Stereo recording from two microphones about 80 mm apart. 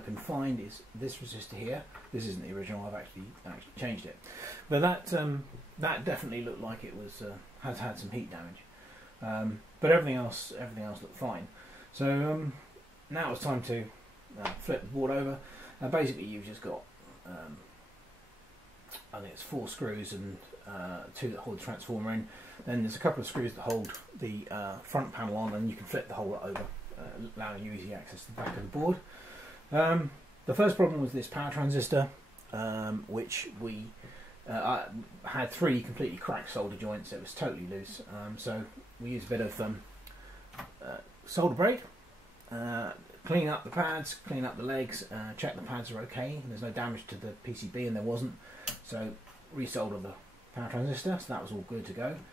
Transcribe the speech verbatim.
I can find is this resistor here. This isn't the original. I've actually actually changed it, but that um, that definitely looked like it was uh, has had some heat damage. Um, but everything else everything else looked fine. So um, now it's time to uh, flip the board over. Uh, basically, you've just got um, I think it's four screws and uh, two that hold the transformer in. Then there's a couple of screws that hold the uh, front panel on, and you can flip the whole lot over, uh, allowing you easy access to the back of the board. Um, the first problem was this power transistor, um, which we uh, I had three completely cracked solder joints. It was totally loose, um, so we used a bit of um, uh, solder break, uh, clean up the pads, clean up the legs, uh, check the pads are okay, and there's no damage to the P C B, and there wasn't. So resolder the power transistor, so that was all good to go.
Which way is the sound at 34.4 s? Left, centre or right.
Right.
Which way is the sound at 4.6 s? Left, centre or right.
Right.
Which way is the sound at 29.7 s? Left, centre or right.
Right.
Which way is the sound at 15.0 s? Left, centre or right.
Right.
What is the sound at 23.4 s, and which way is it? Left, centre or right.
Speech, centre.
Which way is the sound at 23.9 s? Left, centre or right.
Right.